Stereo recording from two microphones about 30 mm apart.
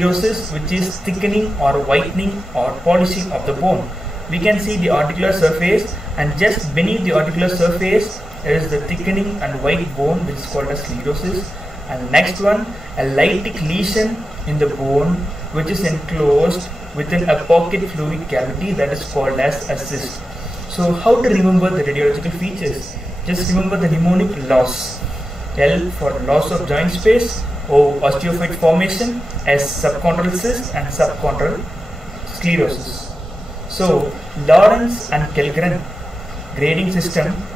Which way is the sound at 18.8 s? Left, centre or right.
Centre.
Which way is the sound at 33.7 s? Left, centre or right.
Centre.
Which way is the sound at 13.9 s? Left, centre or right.
Centre.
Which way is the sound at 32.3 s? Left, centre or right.
Right.